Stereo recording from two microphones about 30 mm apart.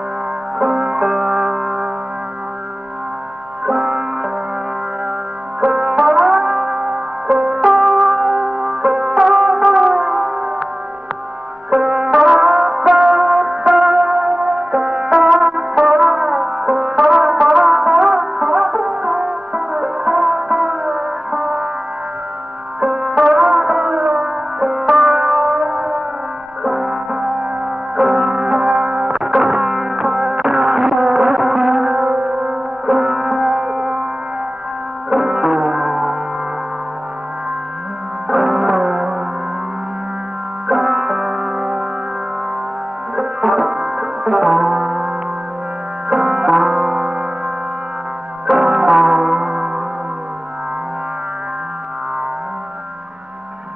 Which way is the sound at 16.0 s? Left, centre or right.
Right.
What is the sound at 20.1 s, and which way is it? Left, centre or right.
Music, right.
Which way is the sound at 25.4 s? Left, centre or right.
Right.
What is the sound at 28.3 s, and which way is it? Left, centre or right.
Music, right.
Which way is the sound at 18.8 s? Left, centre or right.
Right.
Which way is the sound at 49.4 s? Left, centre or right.
Right.